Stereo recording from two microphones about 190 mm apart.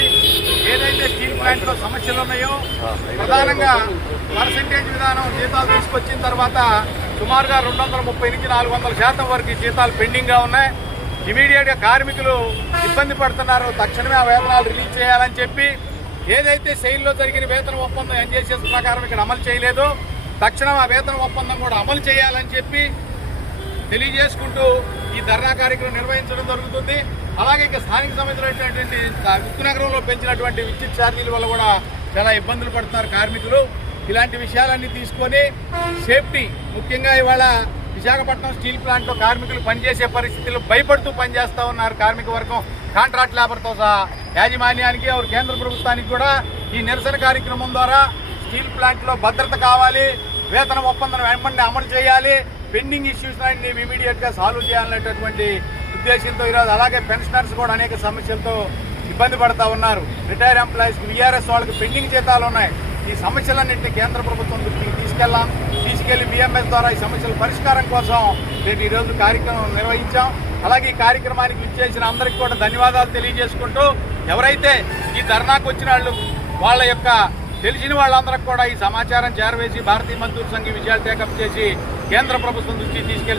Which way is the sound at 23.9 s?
70° right (ahead or behind).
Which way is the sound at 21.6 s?
35° right (ahead or behind).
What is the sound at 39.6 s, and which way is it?
Speech, 5° right (ahead or behind).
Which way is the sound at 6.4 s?
Centre (ahead or behind).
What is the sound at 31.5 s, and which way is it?
Speech, 35° left (ahead or behind).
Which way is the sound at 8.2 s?
5° right (ahead or behind).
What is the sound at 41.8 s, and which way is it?
Speech, 5° right (ahead or behind).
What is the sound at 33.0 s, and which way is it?
Speech, 60° left (ahead or behind).